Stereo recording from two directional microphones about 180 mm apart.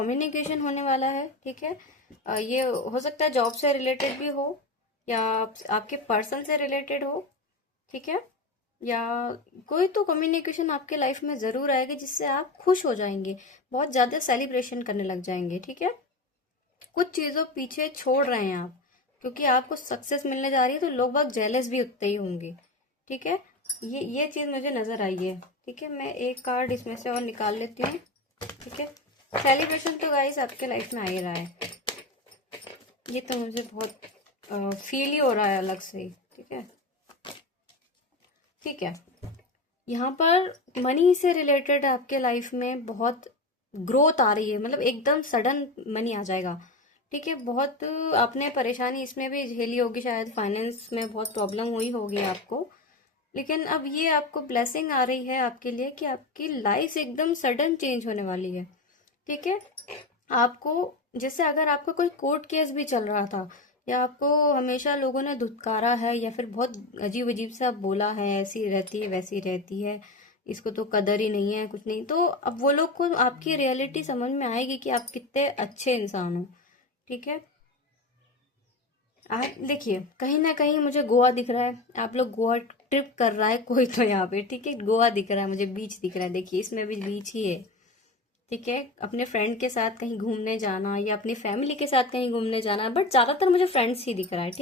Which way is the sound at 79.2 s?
45° left (ahead or behind).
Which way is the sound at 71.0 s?
45° left (ahead or behind).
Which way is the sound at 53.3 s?
50° left (ahead or behind).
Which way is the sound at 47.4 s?
45° left (ahead or behind).